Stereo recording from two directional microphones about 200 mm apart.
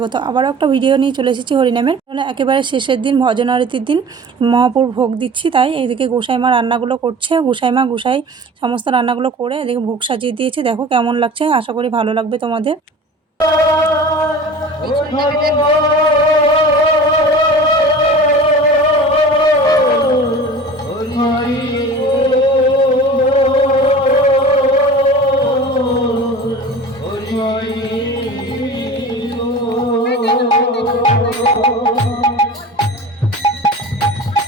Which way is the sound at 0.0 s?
25° right (ahead or behind).